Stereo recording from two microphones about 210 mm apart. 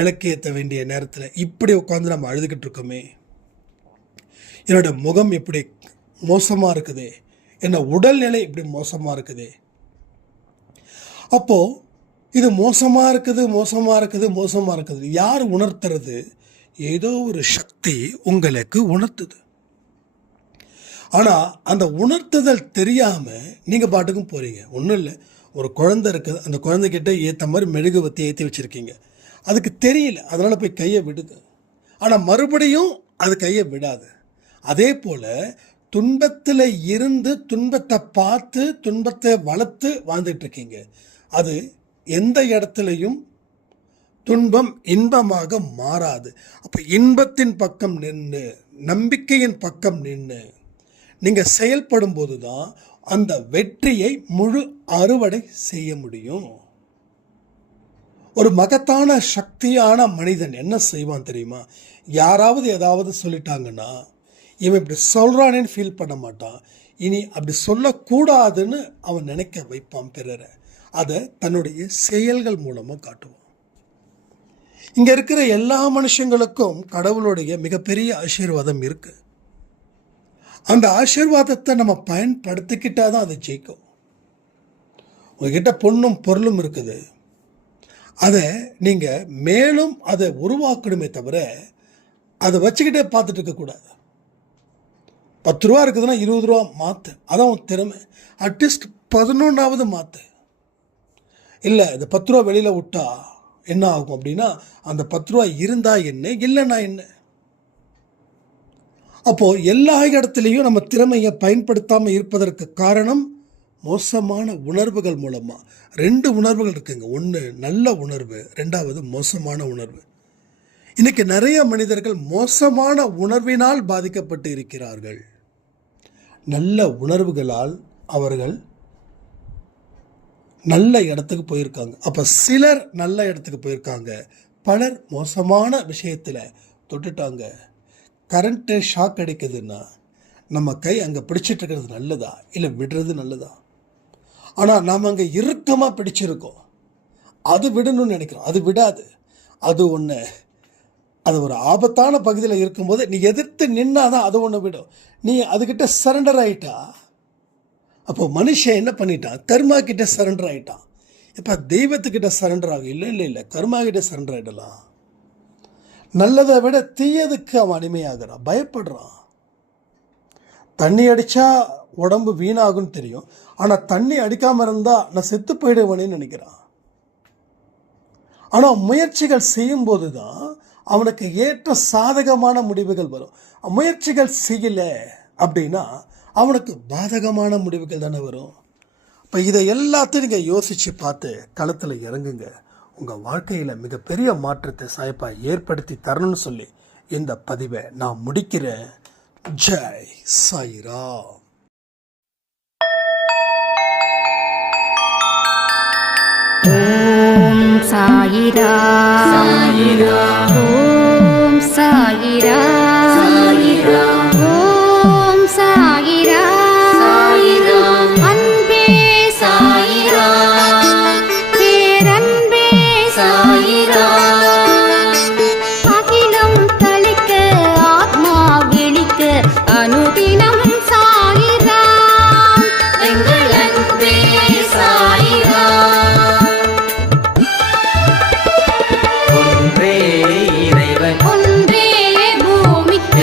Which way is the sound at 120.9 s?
55° right (ahead or behind).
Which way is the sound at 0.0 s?
50° right (ahead or behind).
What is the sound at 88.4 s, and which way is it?
Speech, 45° right (ahead or behind).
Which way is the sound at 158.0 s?
35° right (ahead or behind).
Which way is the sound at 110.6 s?
45° right (ahead or behind).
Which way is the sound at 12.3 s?
45° right (ahead or behind).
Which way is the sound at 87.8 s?
45° right (ahead or behind).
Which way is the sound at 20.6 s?
45° right (ahead or behind).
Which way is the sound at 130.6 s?
40° right (ahead or behind).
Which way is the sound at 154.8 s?
35° right (ahead or behind).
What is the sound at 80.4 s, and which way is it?
Speech, 50° right (ahead or behind).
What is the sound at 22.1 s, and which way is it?
Speech, 50° right (ahead or behind).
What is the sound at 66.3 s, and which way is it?
Speech, 40° right (ahead or behind).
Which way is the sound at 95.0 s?
45° right (ahead or behind).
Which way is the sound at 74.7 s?
40° right (ahead or behind).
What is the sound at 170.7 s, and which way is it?
Speech, 30° right (ahead or behind).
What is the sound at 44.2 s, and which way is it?
Speech, 45° right (ahead or behind).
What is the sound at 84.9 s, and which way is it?
Speech, 45° right (ahead or behind).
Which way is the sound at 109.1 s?
45° right (ahead or behind).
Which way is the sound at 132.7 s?
45° right (ahead or behind).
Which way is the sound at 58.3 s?
45° right (ahead or behind).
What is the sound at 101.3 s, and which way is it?
Speech, 45° right (ahead or behind).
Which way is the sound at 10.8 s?
45° right (ahead or behind).